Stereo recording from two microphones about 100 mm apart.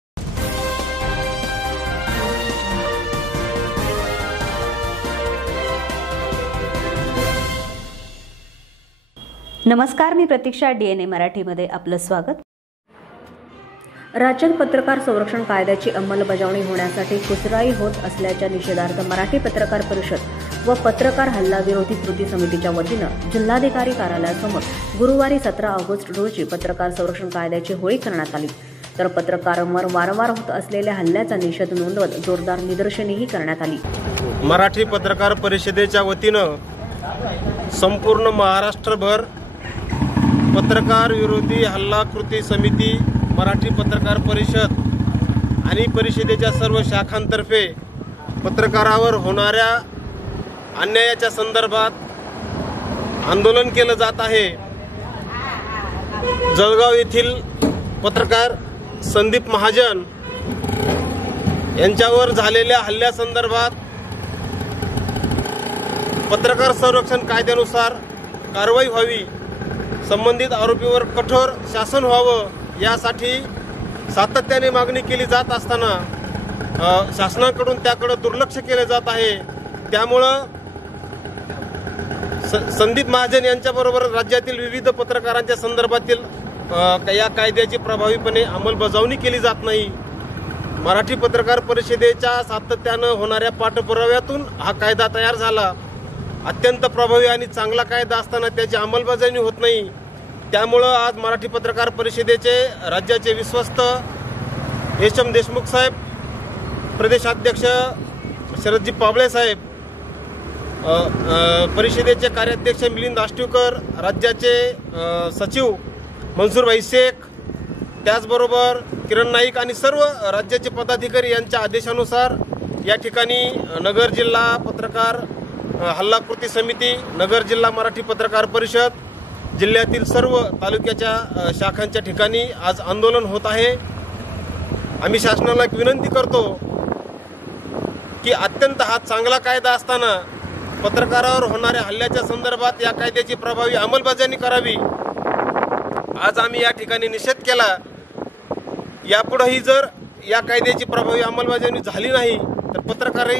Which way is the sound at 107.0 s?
5° left (ahead or behind).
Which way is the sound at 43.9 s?
10° left (ahead or behind).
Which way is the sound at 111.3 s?
Centre (ahead or behind).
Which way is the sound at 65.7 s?
20° left (ahead or behind).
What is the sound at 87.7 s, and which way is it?
Speech, 5° left (ahead or behind).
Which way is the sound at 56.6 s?
Centre (ahead or behind).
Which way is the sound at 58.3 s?
Centre (ahead or behind).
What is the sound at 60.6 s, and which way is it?
Vehicle, 20° left (ahead or behind).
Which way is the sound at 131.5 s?
Centre (ahead or behind).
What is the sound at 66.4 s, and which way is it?
A man's voice, 5° left (ahead or behind).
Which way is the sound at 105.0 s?
Centre (ahead or behind).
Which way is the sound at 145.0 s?
25° right (ahead or behind).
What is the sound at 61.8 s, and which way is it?
Speech, centre (ahead or behind).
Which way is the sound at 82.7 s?
Centre (ahead or behind).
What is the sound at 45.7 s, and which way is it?
Speech, 5° left (ahead or behind).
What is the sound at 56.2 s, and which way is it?
Music, 20° right (ahead or behind).